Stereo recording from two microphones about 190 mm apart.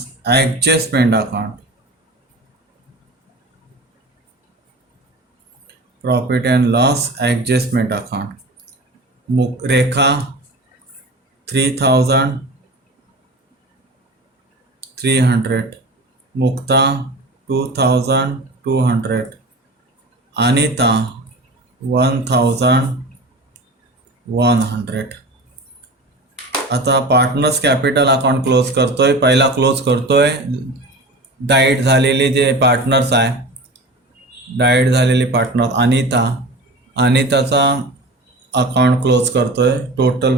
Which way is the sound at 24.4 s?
60° right (ahead or behind).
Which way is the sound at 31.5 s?
65° right (ahead or behind).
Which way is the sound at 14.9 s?
60° right (ahead or behind).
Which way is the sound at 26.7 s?
60° right (ahead or behind).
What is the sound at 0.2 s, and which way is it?
Speech, 60° right (ahead or behind).